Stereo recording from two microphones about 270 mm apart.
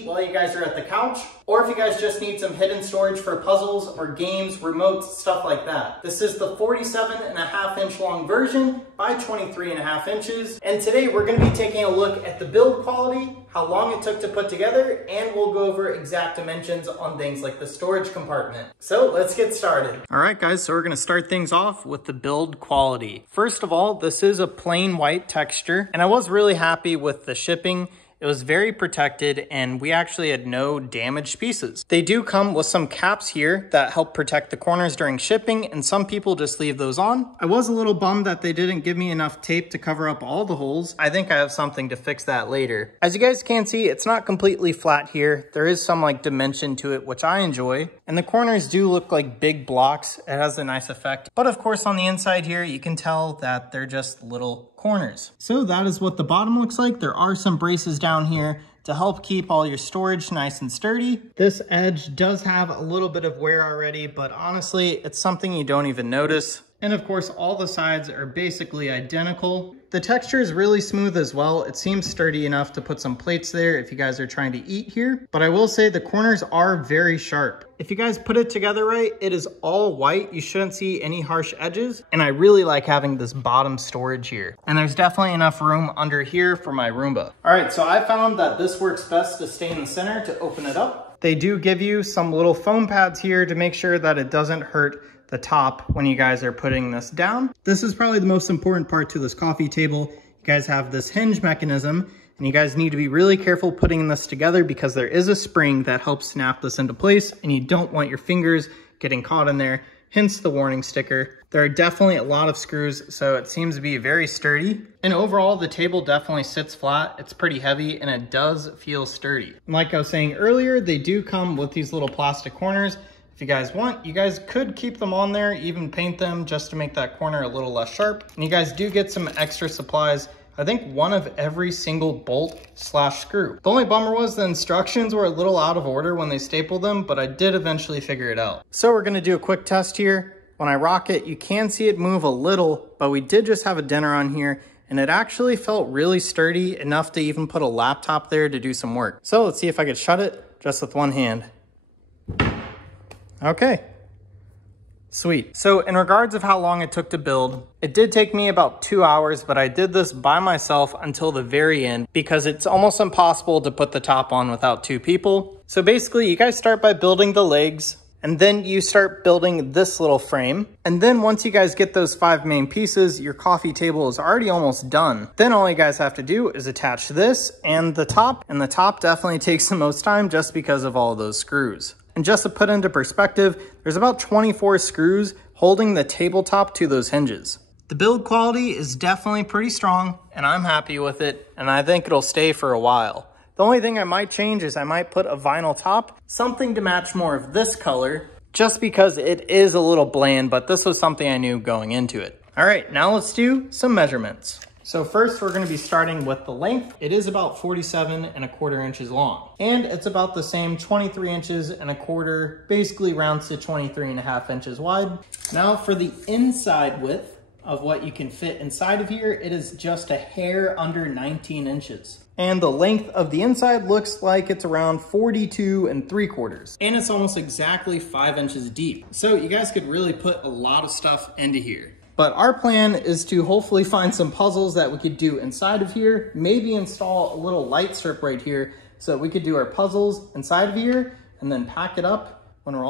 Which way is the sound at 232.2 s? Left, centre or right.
Centre.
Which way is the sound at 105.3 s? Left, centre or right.
Centre.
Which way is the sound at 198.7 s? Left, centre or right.
Centre.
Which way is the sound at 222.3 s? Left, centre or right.
Centre.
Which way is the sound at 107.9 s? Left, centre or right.
Centre.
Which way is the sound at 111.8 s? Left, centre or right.
Centre.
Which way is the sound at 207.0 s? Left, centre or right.
Right.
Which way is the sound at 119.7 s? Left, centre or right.
Centre.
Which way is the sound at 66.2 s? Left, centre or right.
Centre.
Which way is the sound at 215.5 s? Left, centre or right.
Left.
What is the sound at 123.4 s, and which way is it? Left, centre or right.
Speech, centre.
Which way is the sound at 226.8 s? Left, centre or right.
Left.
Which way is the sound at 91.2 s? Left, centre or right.
Centre.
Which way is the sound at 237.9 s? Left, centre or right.
Centre.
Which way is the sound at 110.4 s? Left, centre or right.
Left.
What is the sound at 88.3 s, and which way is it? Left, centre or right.
Speech, centre.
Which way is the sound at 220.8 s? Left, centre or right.
Centre.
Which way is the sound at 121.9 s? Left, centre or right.
Centre.